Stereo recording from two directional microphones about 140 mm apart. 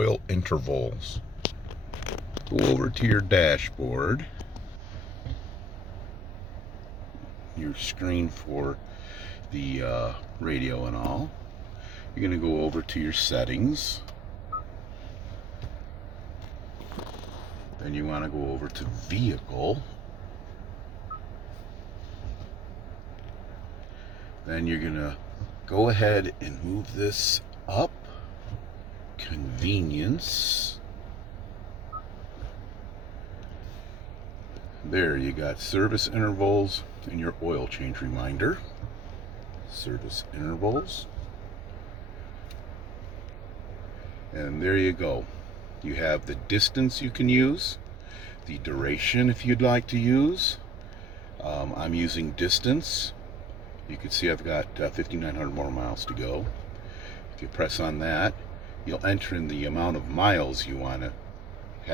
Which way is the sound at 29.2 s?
15° left (ahead or behind).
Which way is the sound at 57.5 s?
10° left (ahead or behind).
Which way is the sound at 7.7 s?
5° left (ahead or behind).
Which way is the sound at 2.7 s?
Centre (ahead or behind).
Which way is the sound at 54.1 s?
10° left (ahead or behind).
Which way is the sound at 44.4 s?
5° left (ahead or behind).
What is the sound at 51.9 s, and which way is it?
Speech, 10° left (ahead or behind).